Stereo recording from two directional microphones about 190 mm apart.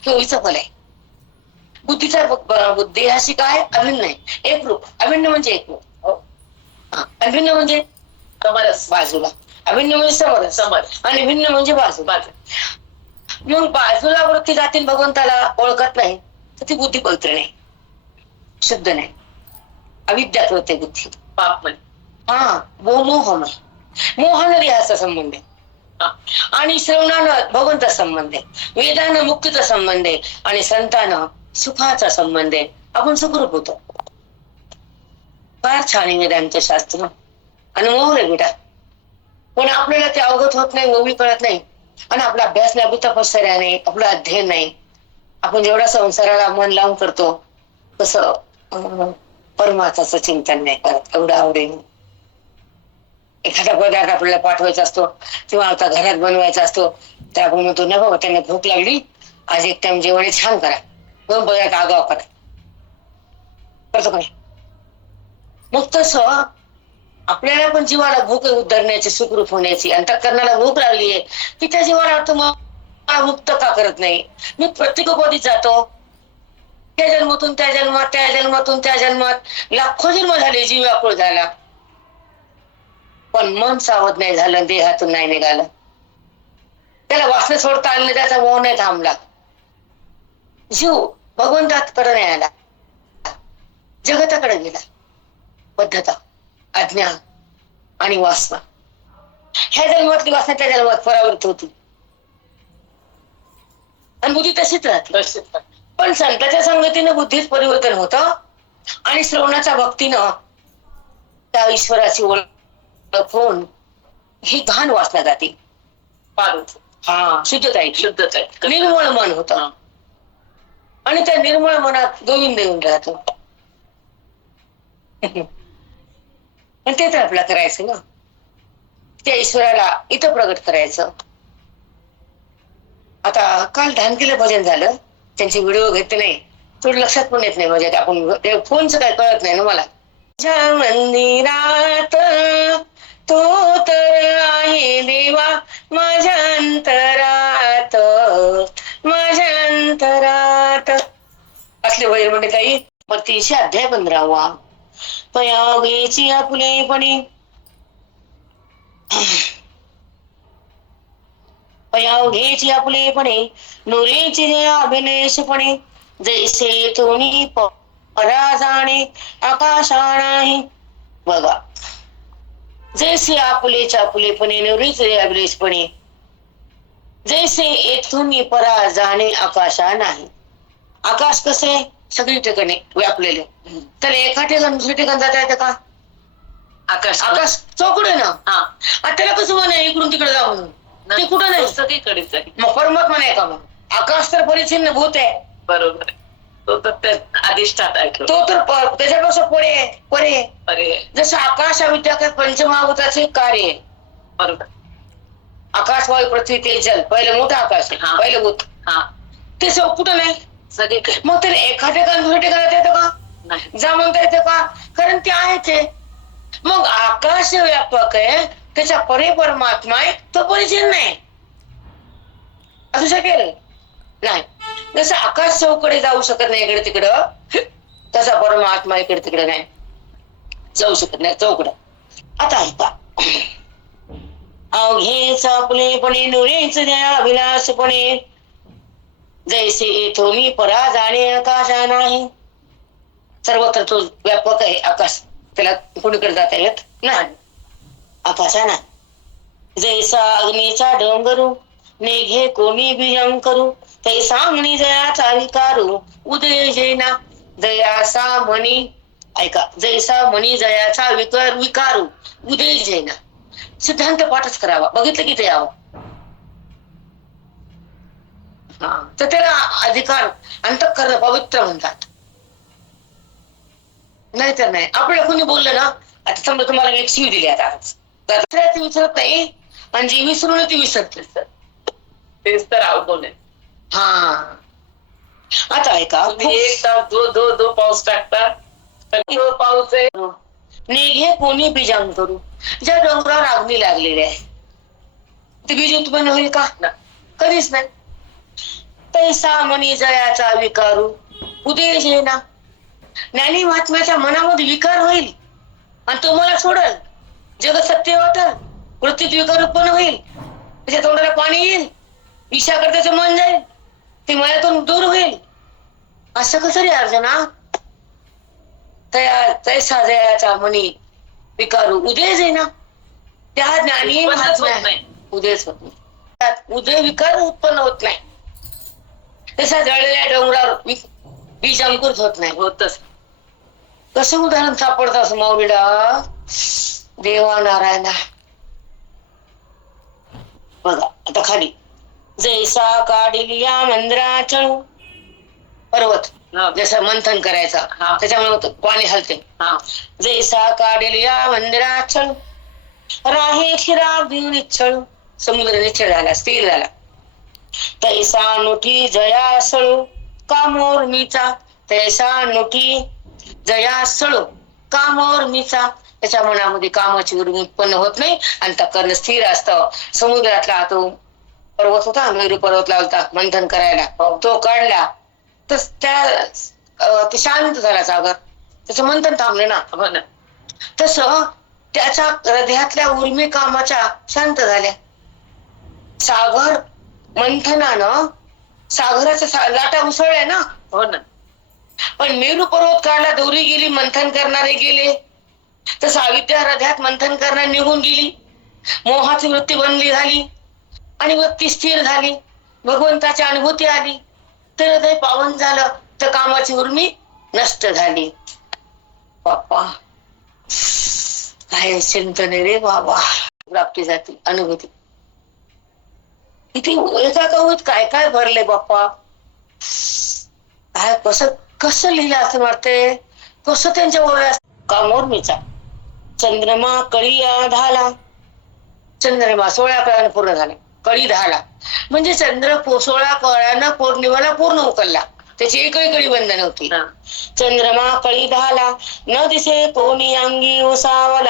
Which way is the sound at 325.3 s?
55° left (ahead or behind).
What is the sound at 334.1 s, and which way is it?
Speech, 55° left (ahead or behind).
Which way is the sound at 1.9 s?
60° left (ahead or behind).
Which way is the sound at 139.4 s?
60° left (ahead or behind).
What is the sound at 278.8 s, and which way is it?
Speech, 55° left (ahead or behind).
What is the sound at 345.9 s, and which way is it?
Speech, 55° left (ahead or behind).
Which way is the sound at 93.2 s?
60° left (ahead or behind).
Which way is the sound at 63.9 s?
55° left (ahead or behind).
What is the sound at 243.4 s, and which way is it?
A woman's voice, 55° left (ahead or behind).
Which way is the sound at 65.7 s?
55° left (ahead or behind).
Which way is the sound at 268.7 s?
60° left (ahead or behind).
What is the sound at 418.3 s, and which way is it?
Speech, 55° left (ahead or behind).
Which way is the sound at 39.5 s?
60° left (ahead or behind).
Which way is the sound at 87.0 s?
60° left (ahead or behind).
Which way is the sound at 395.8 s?
55° left (ahead or behind).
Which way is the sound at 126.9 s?
55° left (ahead or behind).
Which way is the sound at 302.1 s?
55° left (ahead or behind).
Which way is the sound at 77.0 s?
55° left (ahead or behind).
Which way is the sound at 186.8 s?
60° left (ahead or behind).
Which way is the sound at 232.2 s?
60° left (ahead or behind).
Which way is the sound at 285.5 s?
55° left (ahead or behind).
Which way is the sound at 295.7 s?
55° left (ahead or behind).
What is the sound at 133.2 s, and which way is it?
Speech, 55° left (ahead or behind).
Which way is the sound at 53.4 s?
55° left (ahead or behind).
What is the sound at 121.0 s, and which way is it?
Speech, 55° left (ahead or behind).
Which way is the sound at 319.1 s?
55° left (ahead or behind).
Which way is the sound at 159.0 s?
60° left (ahead or behind).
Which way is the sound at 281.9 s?
55° left (ahead or behind).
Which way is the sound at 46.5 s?
55° left (ahead or behind).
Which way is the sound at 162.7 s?
60° left (ahead or behind).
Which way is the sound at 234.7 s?
60° left (ahead or behind).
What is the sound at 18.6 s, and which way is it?
A woman's voice, 55° left (ahead or behind).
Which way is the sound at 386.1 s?
55° left (ahead or behind).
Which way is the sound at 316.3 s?
55° left (ahead or behind).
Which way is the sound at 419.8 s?
55° left (ahead or behind).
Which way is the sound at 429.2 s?
55° left (ahead or behind).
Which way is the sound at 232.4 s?
55° left (ahead or behind).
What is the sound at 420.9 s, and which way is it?
A woman's voice, 55° left (ahead or behind).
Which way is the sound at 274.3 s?
60° left (ahead or behind).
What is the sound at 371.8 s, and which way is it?
A woman's voice, 55° left (ahead or behind).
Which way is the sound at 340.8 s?
55° left (ahead or behind).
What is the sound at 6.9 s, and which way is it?
A woman's voice, 60° left (ahead or behind).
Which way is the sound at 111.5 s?
55° left (ahead or behind).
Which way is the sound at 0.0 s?
60° left (ahead or behind).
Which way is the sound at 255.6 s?
60° left (ahead or behind).